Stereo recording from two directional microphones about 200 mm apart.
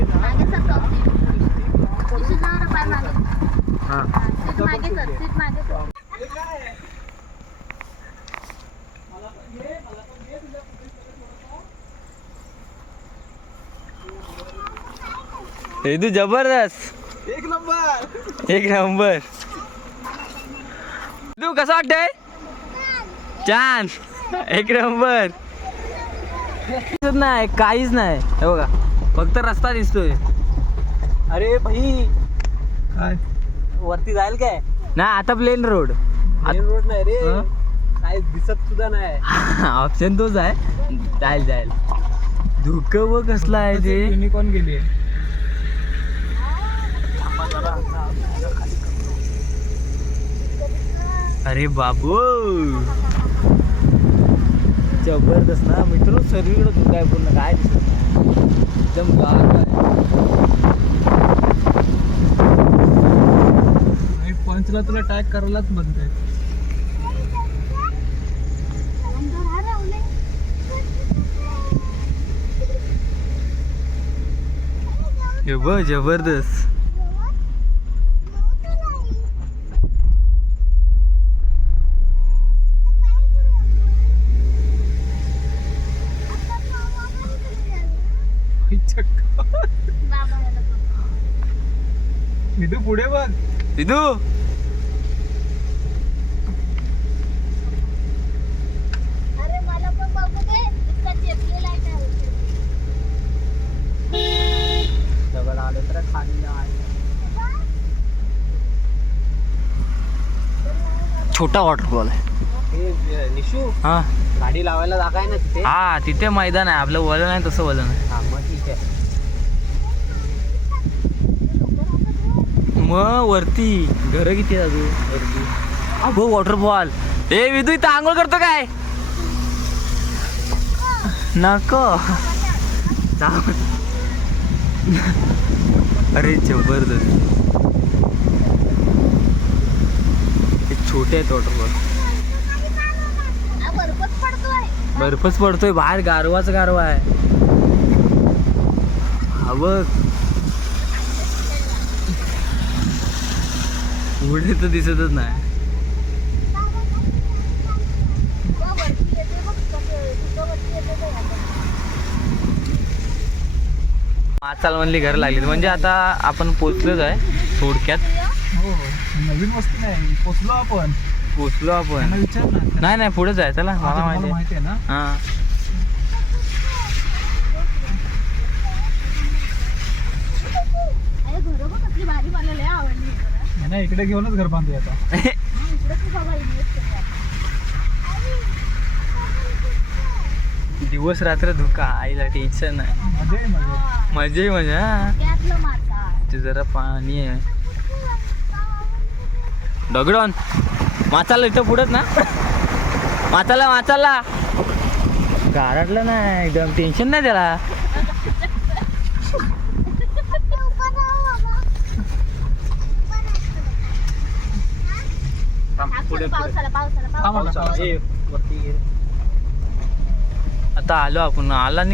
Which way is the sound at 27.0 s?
5° left (ahead or behind).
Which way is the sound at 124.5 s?
35° left (ahead or behind).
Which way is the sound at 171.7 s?
10° right (ahead or behind).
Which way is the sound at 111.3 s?
Centre (ahead or behind).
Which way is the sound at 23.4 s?
Centre (ahead or behind).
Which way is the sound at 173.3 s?
5° right (ahead or behind).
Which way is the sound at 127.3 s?
Centre (ahead or behind).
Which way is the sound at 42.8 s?
15° left (ahead or behind).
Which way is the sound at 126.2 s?
20° left (ahead or behind).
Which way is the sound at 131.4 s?
15° left (ahead or behind).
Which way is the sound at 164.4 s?
5° right (ahead or behind).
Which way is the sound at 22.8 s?
25° right (ahead or behind).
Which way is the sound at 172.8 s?
20° left (ahead or behind).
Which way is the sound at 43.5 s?
5° left (ahead or behind).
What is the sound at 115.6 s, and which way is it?
Speech, centre (ahead or behind).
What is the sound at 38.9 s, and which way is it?
Speech, 10° left (ahead or behind).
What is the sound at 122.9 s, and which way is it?
Speech, 10° left (ahead or behind).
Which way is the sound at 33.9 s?
10° left (ahead or behind).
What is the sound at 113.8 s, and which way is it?
Speech, 20° left (ahead or behind).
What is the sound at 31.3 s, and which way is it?
Speech, 10° left (ahead or behind).